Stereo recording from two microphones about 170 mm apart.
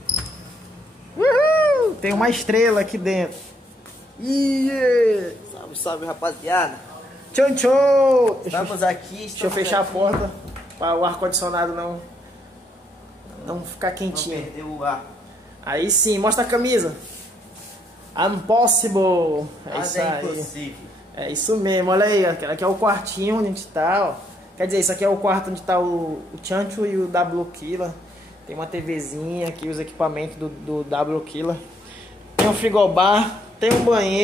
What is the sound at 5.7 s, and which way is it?
Speech, 30° left (ahead or behind).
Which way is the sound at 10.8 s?
20° right (ahead or behind).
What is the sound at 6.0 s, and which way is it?
Speech, 15° left (ahead or behind).